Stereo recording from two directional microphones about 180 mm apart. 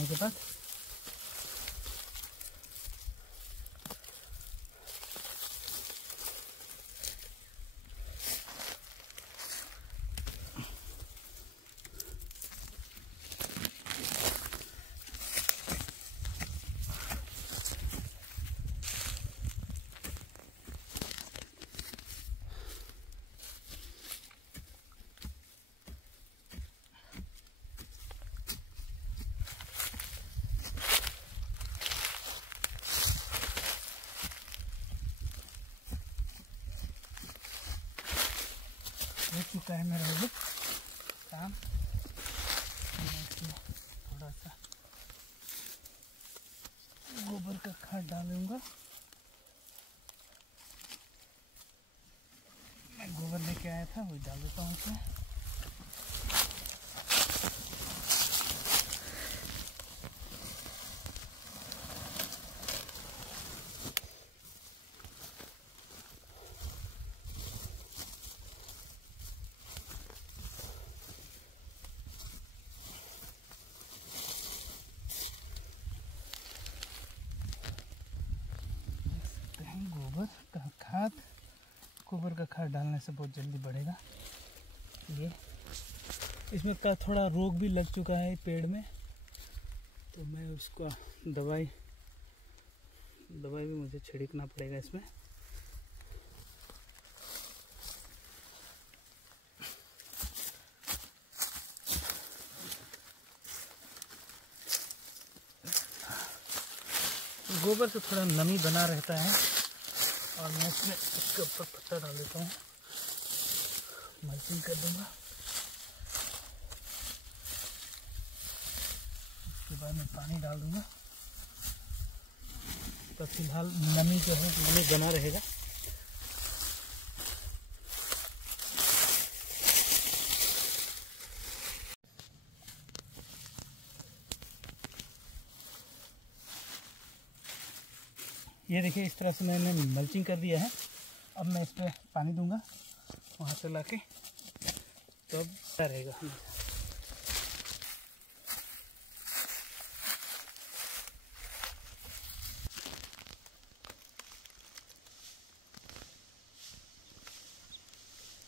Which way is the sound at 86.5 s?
40° left (ahead or behind).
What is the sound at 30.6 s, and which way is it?
Walk, 10° left (ahead or behind).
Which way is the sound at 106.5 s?
Centre (ahead or behind).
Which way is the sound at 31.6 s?
Centre (ahead or behind).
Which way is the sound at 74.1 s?
30° left (ahead or behind).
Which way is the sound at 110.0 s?
15° right (ahead or behind).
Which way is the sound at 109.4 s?
5° right (ahead or behind).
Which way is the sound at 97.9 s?
25° left (ahead or behind).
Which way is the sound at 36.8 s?
15° left (ahead or behind).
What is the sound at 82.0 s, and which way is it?
Speech, 15° left (ahead or behind).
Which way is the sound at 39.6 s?
20° left (ahead or behind).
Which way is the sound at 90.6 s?
45° left (ahead or behind).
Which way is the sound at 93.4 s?
35° left (ahead or behind).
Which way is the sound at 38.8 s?
30° left (ahead or behind).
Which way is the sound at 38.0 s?
5° left (ahead or behind).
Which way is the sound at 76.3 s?
Centre (ahead or behind).